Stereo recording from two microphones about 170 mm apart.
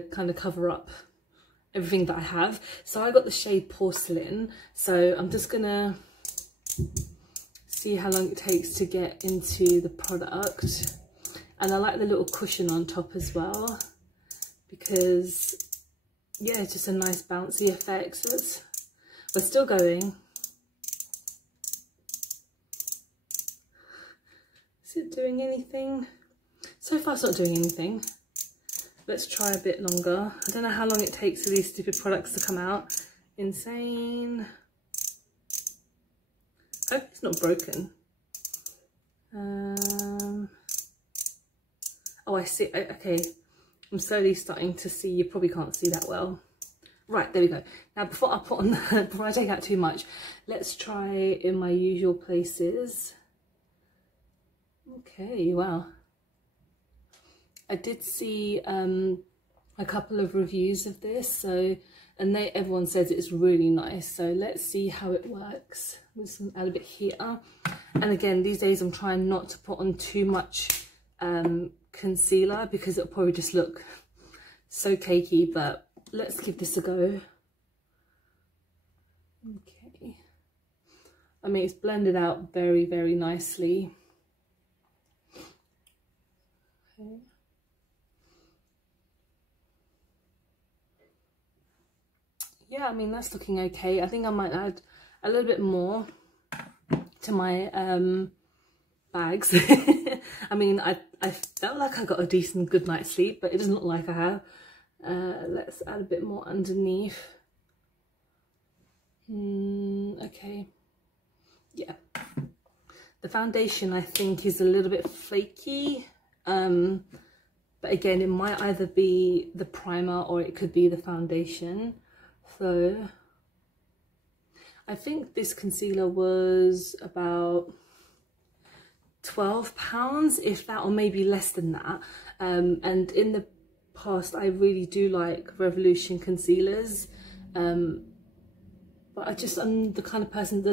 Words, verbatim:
kind of cover up everything that I have. So I got the shade Porcelain, so I'm just gonna see how long it takes to get into the product. And I like the little cushion on top as well, because yeah, it's just a nice bouncy effect. So it's, we're still going. Is it doing anything? So far it's not doing anything. Let's try a bit longer. I don't know how long it takes for these stupid products to come out. Insane. I hope it's not broken. Um, oh, I see. Okay. I'm slowly starting to see. You probably can't see that well. Right, there we go. Now, before I put on, before I take out too much, let's try in my usual places. Okay, wow. I did see um, a couple of reviews of this, so and they everyone says it's really nice. So let's see how it works. I'm just gonna add a bit here. And again, these days I'm trying not to put on too much um, concealer because it'll probably just look so cakey. But let's give this a go. Okay. I mean, it's blended out very, very nicely. Okay. Yeah, I mean, that's looking okay. I think I might add a little bit more to my um, bags. I mean, I, I felt like I got a decent good night's sleep, but it doesn't look like I have. Uh, let's add a bit more underneath. Mm, okay. Yeah. The foundation, I think, is a little bit flaky. Um, but again, it might either be the primer or it could be the foundation. So I think this concealer was about twelve pounds, if that, or maybe less than that. Um, and in the past, I really do like Revolution concealers. Um, but I just, I'm the kind of person that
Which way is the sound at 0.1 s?
25° left (ahead or behind).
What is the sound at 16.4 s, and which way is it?
Speech, 20° left (ahead or behind).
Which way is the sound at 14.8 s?
20° left (ahead or behind).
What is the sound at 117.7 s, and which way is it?
Speech, 15° left (ahead or behind).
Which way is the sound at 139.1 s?
25° left (ahead or behind).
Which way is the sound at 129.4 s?
10° left (ahead or behind).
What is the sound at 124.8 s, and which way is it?
Speech, 25° left (ahead or behind).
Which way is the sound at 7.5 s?
20° left (ahead or behind).